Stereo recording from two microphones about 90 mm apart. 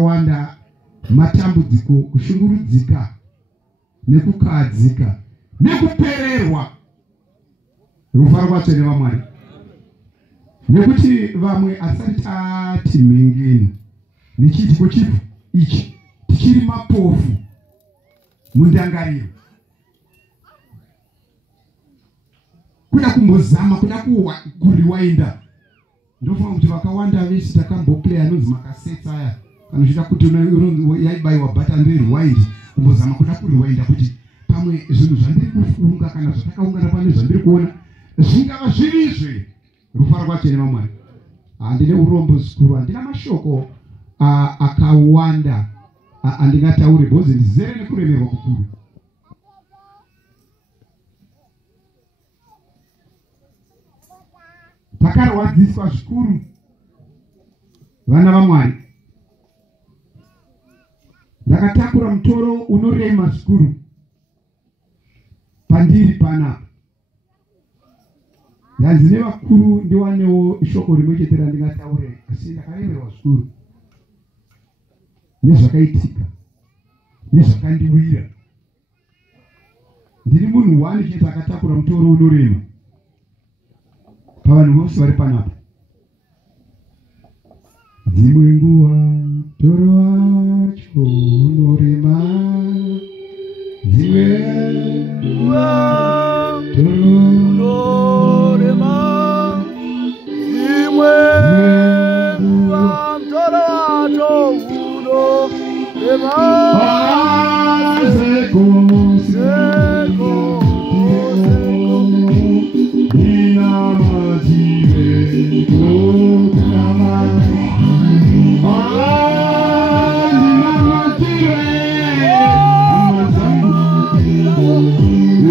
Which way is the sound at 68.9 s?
5° right (ahead or behind).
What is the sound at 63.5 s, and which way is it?
Speech, 30° right (ahead or behind).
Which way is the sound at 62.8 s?
10° right (ahead or behind).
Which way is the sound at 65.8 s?
5° right (ahead or behind).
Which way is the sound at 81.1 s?
10° right (ahead or behind).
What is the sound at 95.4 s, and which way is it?
Music, 5° right (ahead or behind).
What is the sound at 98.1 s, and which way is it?
Music, 5° right (ahead or behind).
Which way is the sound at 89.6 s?
50° right (ahead or behind).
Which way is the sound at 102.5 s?
10° right (ahead or behind).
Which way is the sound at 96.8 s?
45° right (ahead or behind).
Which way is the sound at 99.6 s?
45° right (ahead or behind).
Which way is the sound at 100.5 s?
10° right (ahead or behind).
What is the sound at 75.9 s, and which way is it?
Speech, 5° right (ahead or behind).